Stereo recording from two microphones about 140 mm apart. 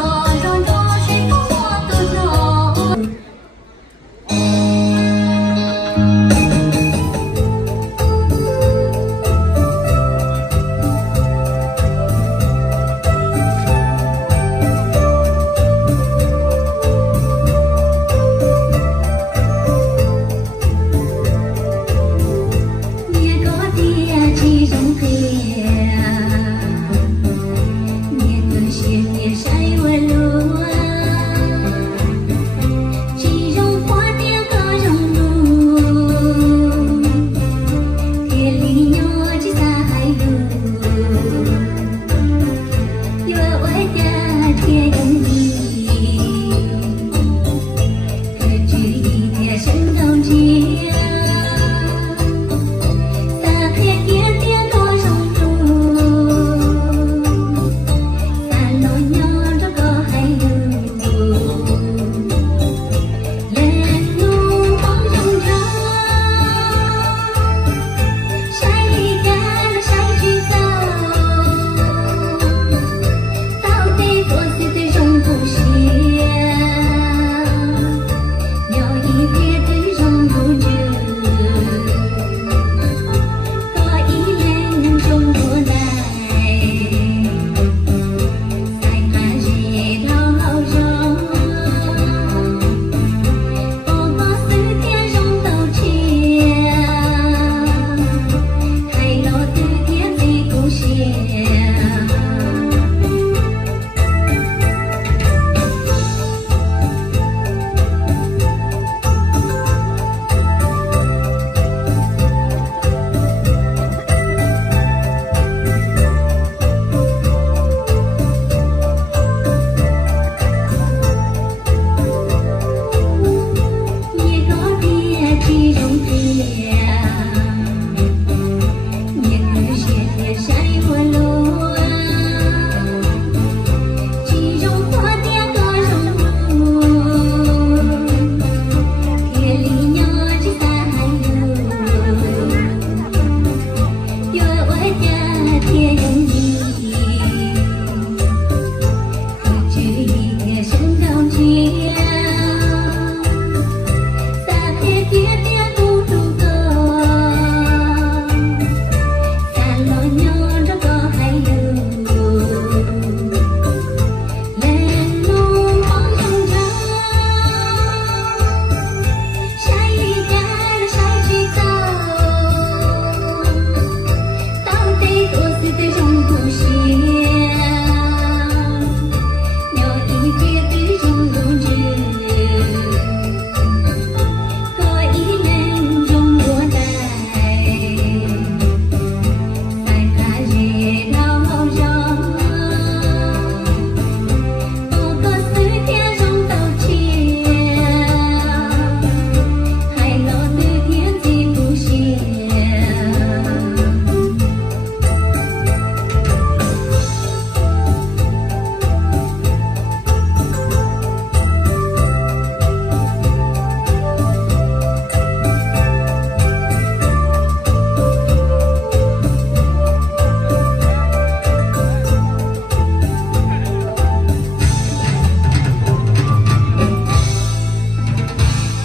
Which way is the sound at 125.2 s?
35° right (ahead or behind).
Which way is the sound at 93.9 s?
35° right (ahead or behind).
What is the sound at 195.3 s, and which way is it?
Music, 35° right (ahead or behind).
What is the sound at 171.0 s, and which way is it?
Music, 30° right (ahead or behind).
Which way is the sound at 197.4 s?
35° right (ahead or behind).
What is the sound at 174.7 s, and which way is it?
Music, 35° right (ahead or behind).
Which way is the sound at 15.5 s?
30° right (ahead or behind).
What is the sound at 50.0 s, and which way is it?
Music, 30° right (ahead or behind).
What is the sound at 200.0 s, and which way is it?
Music, 30° right (ahead or behind).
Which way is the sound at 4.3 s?
30° right (ahead or behind).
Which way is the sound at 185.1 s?
35° right (ahead or behind).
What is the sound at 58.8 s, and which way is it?
Music, 30° right (ahead or behind).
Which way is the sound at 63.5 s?
30° right (ahead or behind).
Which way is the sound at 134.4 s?
30° right (ahead or behind).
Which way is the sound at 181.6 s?
30° right (ahead or behind).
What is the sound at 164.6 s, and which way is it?
Music, 30° right (ahead or behind).